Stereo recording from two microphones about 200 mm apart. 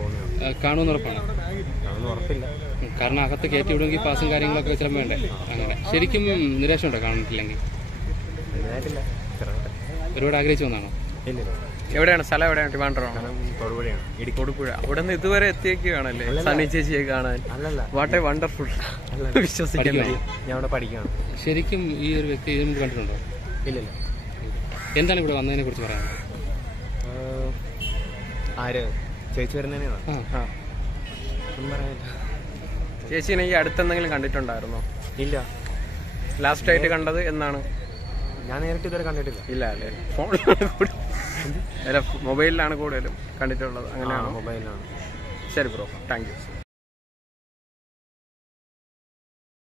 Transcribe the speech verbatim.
കാണുമെന്ന് ഉറപ്പാണ്? ഉറപ്പില്ല, കാരണം അകത്ത് കയറ്റി വിടുമെങ്കിൽ പാസും കാര്യങ്ങളൊക്കെ ചിലപ്പോൾ വേണ്ടേ. അങ്ങനെ ശരിക്കും നിരാശയുണ്ടോ കാണുന്നില്ലെങ്കിൽ? ഒരുപാട് ആഗ്രഹിച്ചു വന്നാണോ? എവിടെയാണ് സ്ഥലം? എവിടെയാണ്? ട്രിവാൻഡ്രം? തൊടുപുഴയാണ്. തൊടുപുഴ. അവിടെ നിന്ന് ഇതുവരെ എത്തിയേക്കുകയാണല്ലേ സണ്ണി ചേച്ചിയെ കാണാൻ? What A wonderful. വിശ്വസിക്കുന്നു. ഞാൻ അവിടെ പഠിക്കുകയാണ്. ശരിക്കും ഈ ഒരു വ്യക്തി ഇതിന് കണ്ടിട്ടുണ്ടോ? ഇല്ലില്ല. എന്താണ് ഇവിടെ വന്നതിനെ കുറിച്ച് പറയാനുള്ളത്? ആര് ചേച്ചി വരുന്നതിനാണ്? ചേച്ചിനെ ഈ അടുത്തെന്തെങ്കിലും കണ്ടിട്ടുണ്ടായിരുന്നോ? ഇല്ല. ലാസ്റ്റ് ആയിട്ട് കണ്ടത് എന്നാണ്? ഞാൻ നേരിട്ട് ഇതുവരെ കണ്ടിട്ടില്ല. ഇല്ല അല്ലേ? ഫോണിലാണ് കൂടുതൽ, അല്ല മൊബൈലിലാണ് കൂടുതലും കണ്ടിട്ടുള്ളത്. അങ്ങനെയാണ്, മൊബൈലിലാണ്. ശരി ബ്രോ, താങ്ക് യു.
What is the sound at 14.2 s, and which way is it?
Speech, 5° right (ahead or behind).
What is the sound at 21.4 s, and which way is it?
Speech, 55° left (ahead or behind).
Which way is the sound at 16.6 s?
Centre (ahead or behind).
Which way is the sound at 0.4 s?
45° left (ahead or behind).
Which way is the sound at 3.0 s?
45° left (ahead or behind).